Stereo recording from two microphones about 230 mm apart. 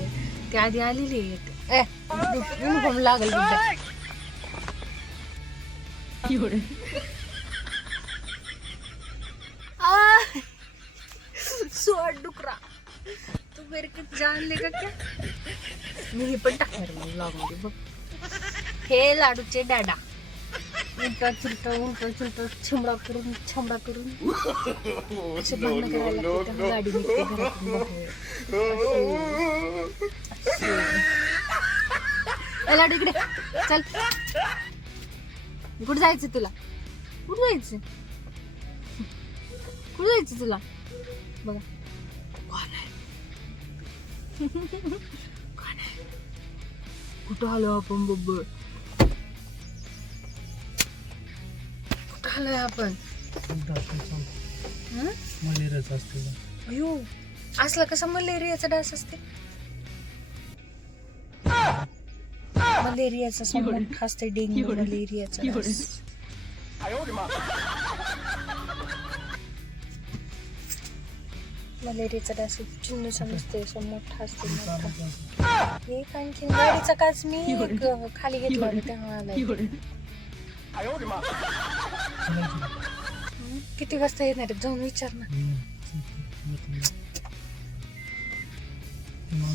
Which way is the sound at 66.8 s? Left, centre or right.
Centre.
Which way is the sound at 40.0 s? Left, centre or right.
Left.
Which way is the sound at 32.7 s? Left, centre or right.
Centre.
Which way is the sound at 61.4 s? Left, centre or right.
Centre.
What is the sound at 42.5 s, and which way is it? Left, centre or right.
Music, left.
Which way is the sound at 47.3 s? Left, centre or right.
Left.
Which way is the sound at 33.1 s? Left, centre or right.
Centre.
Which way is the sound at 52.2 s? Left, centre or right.
Centre.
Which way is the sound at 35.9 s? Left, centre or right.
Centre.